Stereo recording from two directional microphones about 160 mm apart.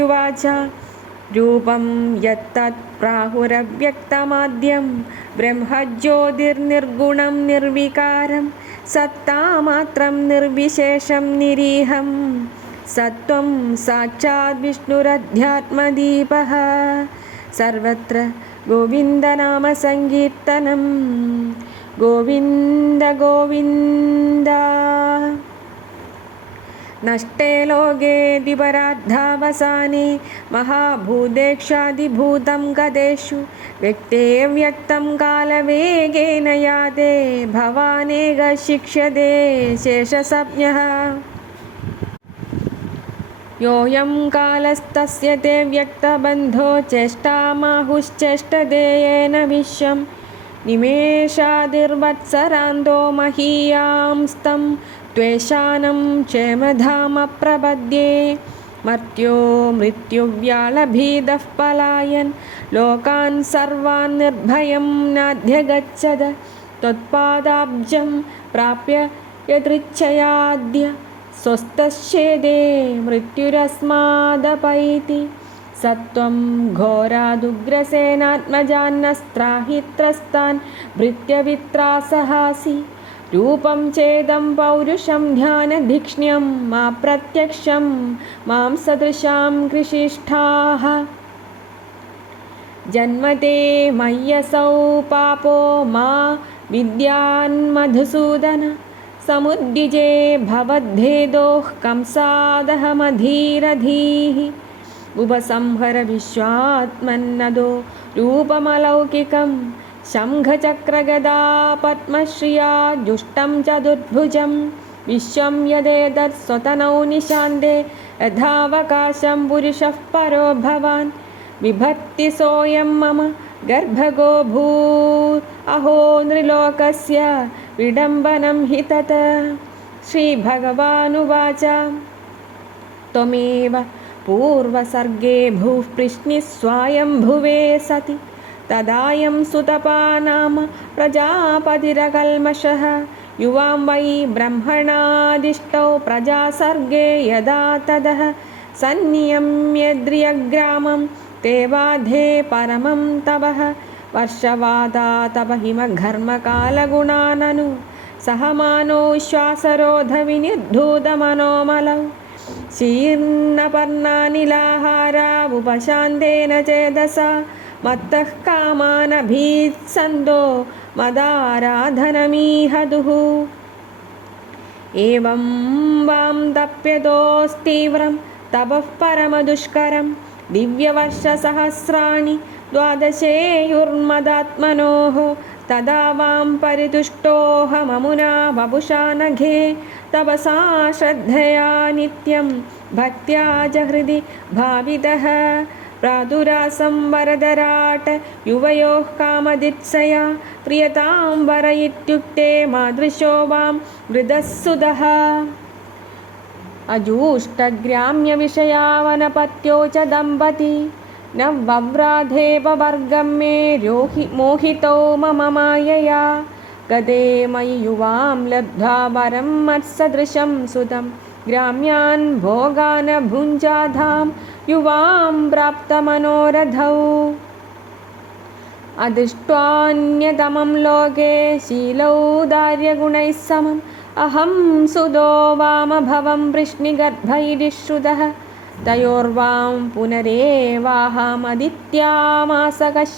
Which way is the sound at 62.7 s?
55° right (ahead or behind).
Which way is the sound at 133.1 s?
45° right (ahead or behind).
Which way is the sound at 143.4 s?
40° right (ahead or behind).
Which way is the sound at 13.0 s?
50° right (ahead or behind).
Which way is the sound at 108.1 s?
40° right (ahead or behind).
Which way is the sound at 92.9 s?
40° right (ahead or behind).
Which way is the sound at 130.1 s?
45° right (ahead or behind).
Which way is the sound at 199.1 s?
50° right (ahead or behind).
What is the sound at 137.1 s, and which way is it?
Speech, 40° right (ahead or behind).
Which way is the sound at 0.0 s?
45° right (ahead or behind).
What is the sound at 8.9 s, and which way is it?
A woman's voice, 60° right (ahead or behind).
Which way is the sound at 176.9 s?
45° right (ahead or behind).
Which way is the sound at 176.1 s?
50° right (ahead or behind).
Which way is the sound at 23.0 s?
45° right (ahead or behind).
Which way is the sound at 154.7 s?
40° right (ahead or behind).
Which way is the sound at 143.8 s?
45° right (ahead or behind).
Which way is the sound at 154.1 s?
40° right (ahead or behind).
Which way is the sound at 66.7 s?
50° right (ahead or behind).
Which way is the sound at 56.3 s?
55° right (ahead or behind).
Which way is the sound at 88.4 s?
40° right (ahead or behind).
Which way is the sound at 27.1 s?
55° right (ahead or behind).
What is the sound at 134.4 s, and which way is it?
Speech, 40° right (ahead or behind).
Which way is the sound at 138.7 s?
45° right (ahead or behind).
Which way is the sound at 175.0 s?
50° right (ahead or behind).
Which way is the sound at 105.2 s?
40° right (ahead or behind).